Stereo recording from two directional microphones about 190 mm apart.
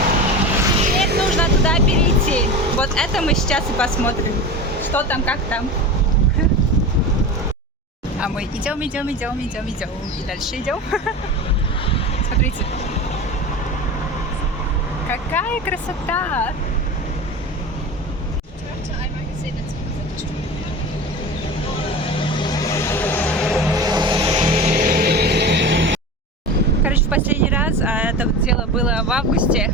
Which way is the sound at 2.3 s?
5° left (ahead or behind).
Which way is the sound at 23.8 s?
20° right (ahead or behind).